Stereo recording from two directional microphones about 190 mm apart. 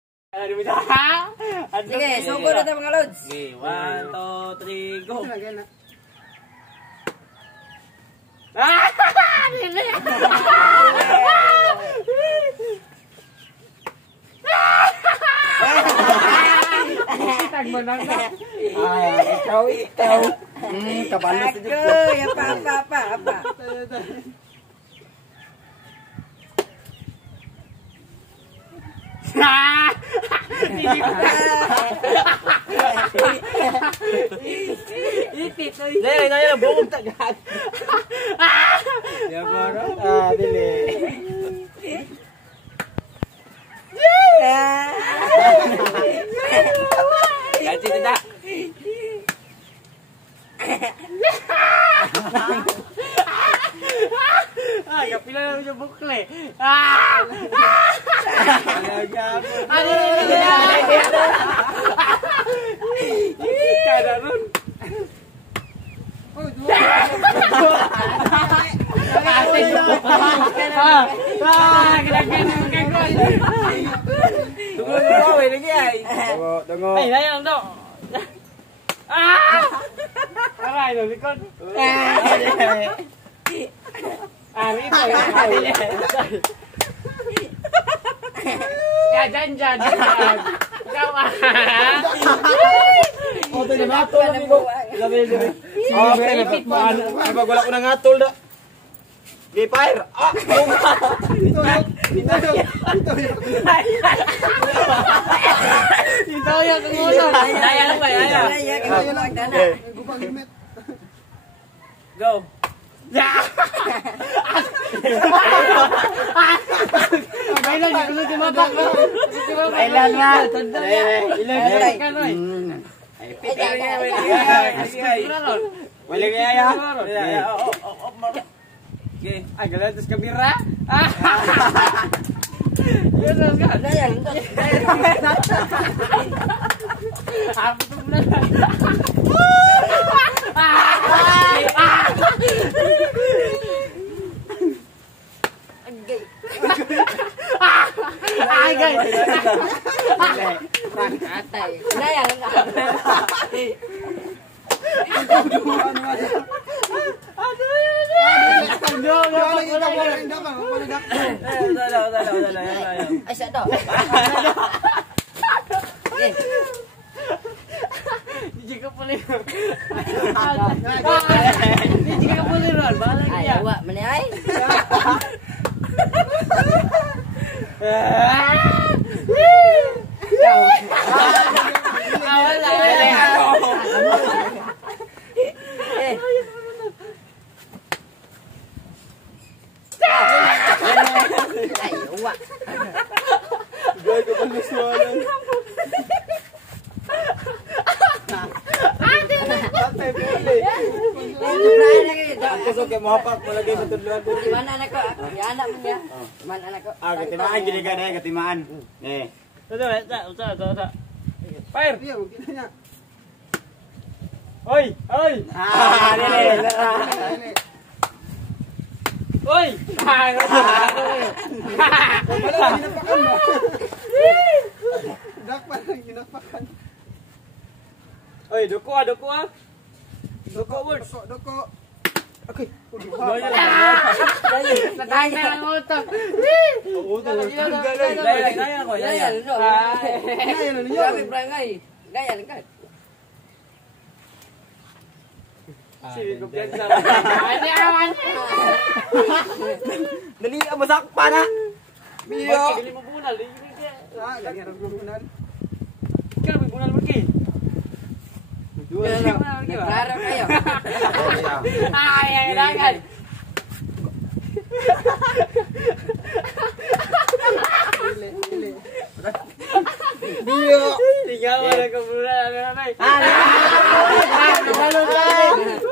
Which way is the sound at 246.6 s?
15° left (ahead or behind).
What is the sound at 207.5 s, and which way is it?
Speech, 10° left (ahead or behind).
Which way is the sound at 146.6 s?
15° left (ahead or behind).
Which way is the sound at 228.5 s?
15° left (ahead or behind).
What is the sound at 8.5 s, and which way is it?
Speech, 10° left (ahead or behind).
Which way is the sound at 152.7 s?
10° left (ahead or behind).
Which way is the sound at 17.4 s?
10° left (ahead or behind).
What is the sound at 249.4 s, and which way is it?
A man's voice, 10° left (ahead or behind).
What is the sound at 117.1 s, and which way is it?
Chatter, 15° left (ahead or behind).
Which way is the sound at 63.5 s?
10° left (ahead or behind).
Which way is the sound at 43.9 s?
15° left (ahead or behind).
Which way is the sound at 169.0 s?
20° left (ahead or behind).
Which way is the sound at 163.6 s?
15° left (ahead or behind).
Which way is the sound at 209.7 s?
5° right (ahead or behind).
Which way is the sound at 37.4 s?
10° left (ahead or behind).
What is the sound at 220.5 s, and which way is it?
Speech, 10° left (ahead or behind).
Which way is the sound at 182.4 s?
15° left (ahead or behind).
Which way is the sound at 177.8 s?
20° left (ahead or behind).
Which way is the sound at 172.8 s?
15° left (ahead or behind).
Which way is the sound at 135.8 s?
10° left (ahead or behind).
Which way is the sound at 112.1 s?
10° left (ahead or behind).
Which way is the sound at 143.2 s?
15° left (ahead or behind).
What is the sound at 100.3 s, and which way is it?
Speech, 10° left (ahead or behind).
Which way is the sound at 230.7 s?
15° left (ahead or behind).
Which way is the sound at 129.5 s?
15° left (ahead or behind).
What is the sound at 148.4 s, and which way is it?
Chatter, 10° left (ahead or behind).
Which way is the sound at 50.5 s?
10° left (ahead or behind).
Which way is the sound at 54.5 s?
15° left (ahead or behind).